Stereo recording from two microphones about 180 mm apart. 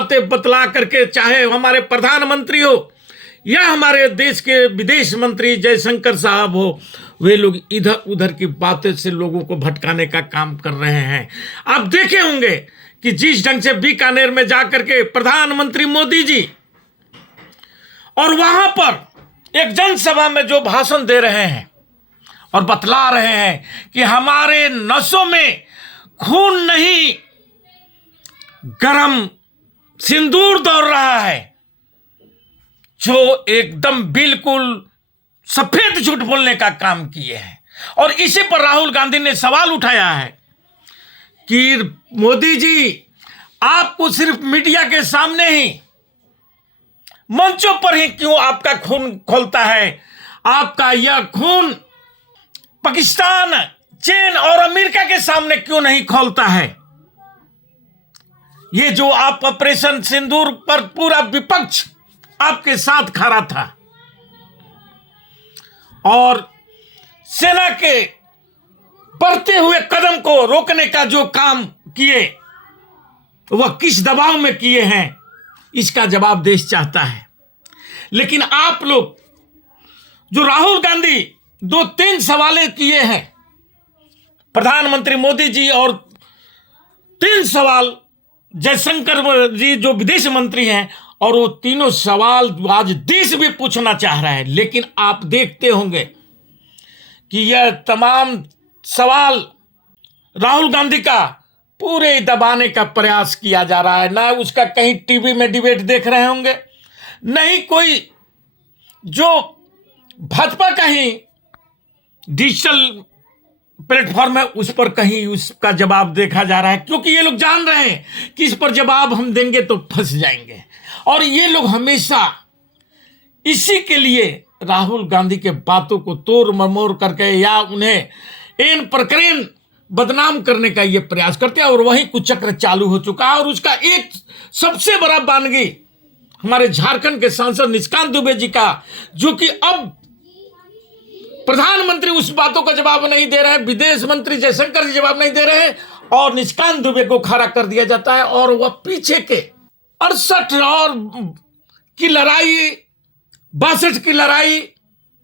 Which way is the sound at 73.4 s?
20° right (ahead or behind).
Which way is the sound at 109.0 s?
20° right (ahead or behind).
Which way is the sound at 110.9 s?
15° right (ahead or behind).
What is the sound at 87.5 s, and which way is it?
Speech, 15° right (ahead or behind).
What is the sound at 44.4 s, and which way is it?
Speech, 15° right (ahead or behind).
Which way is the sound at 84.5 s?
15° right (ahead or behind).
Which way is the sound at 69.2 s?
20° right (ahead or behind).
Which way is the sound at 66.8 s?
20° right (ahead or behind).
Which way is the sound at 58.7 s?
15° right (ahead or behind).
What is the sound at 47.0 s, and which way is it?
Speech, 10° right (ahead or behind).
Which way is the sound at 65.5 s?
15° right (ahead or behind).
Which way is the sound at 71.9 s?
10° right (ahead or behind).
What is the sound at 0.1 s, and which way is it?
Speech, 15° right (ahead or behind).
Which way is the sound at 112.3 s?
5° right (ahead or behind).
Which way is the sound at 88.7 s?
10° right (ahead or behind).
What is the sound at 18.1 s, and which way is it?
Speech, 10° right (ahead or behind).